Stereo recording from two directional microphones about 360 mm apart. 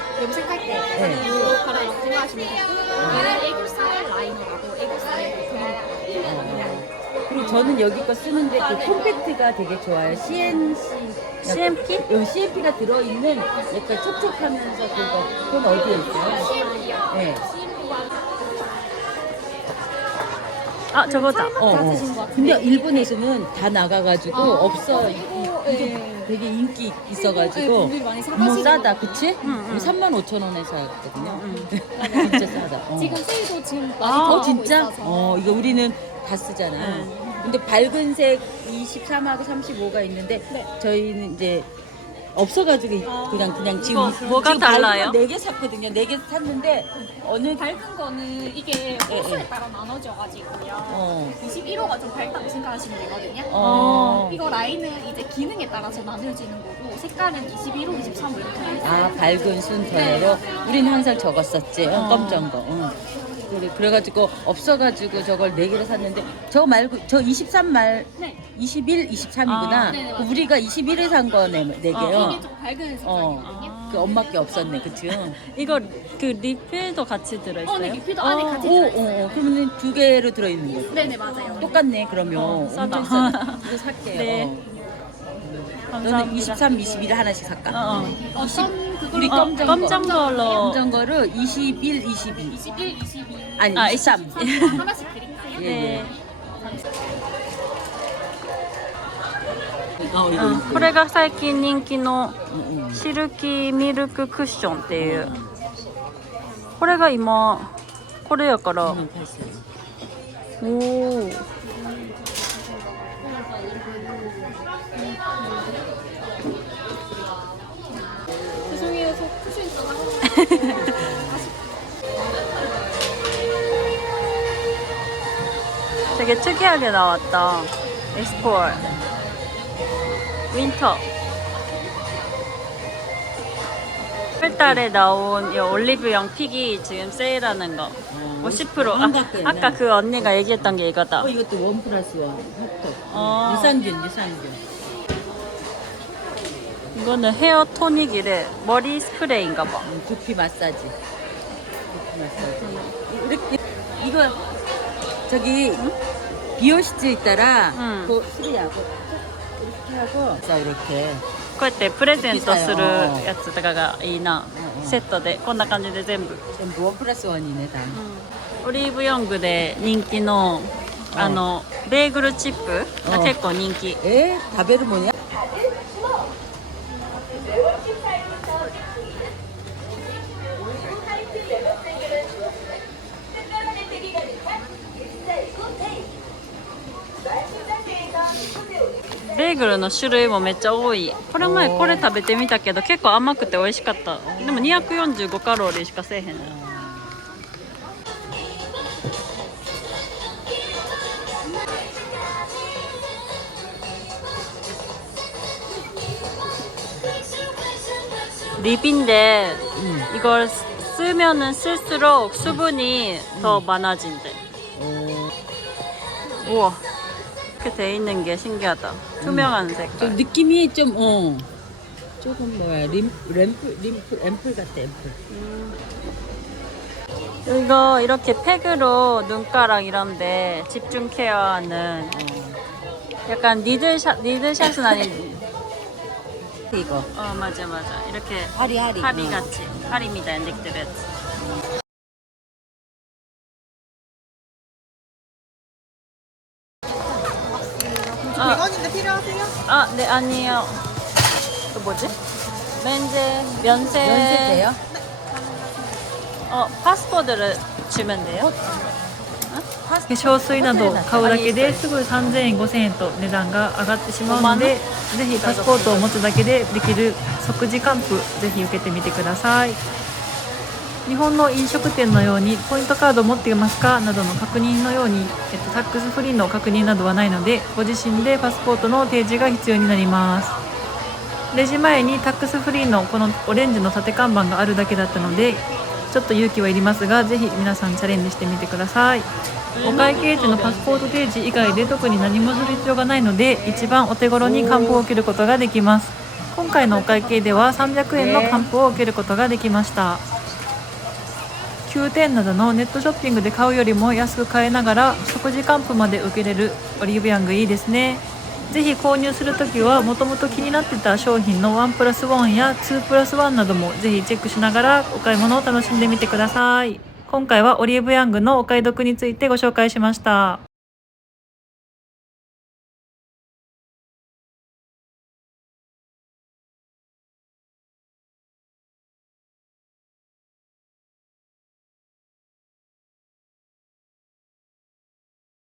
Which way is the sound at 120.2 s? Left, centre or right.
Centre.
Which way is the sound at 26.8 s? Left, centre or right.
Right.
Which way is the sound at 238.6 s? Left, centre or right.
Centre.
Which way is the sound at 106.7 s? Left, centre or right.
Centre.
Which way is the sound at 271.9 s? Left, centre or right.
Centre.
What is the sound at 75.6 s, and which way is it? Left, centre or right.
Speech, centre.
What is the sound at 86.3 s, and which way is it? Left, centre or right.
Speech, right.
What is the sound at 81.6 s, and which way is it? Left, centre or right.
Speech, right.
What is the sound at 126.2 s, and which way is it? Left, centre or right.
A woman's voice, centre.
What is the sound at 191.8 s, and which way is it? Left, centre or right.
Speech, centre.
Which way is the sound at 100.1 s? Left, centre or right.
Centre.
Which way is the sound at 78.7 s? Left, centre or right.
Right.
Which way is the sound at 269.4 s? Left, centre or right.
Centre.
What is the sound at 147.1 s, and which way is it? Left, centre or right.
Speech, centre.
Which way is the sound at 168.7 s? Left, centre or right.
Centre.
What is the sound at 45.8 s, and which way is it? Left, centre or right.
A woman's voice, right.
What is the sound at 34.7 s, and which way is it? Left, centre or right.
A woman's voice, right.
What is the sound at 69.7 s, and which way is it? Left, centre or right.
Speech, right.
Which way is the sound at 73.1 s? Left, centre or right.
Right.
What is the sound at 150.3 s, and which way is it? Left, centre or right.
A woman's voice, right.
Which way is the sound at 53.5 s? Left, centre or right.
Right.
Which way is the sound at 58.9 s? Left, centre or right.
Right.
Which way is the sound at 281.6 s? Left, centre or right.
Centre.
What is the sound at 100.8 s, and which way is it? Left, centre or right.
Speech, centre.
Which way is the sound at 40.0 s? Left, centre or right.
Right.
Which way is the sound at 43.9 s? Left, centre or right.
Centre.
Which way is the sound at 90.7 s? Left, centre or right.
Right.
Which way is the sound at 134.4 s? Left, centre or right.
Centre.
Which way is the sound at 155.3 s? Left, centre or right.
Right.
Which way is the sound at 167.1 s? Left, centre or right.
Right.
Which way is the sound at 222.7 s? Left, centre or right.
Centre.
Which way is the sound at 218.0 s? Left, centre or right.
Centre.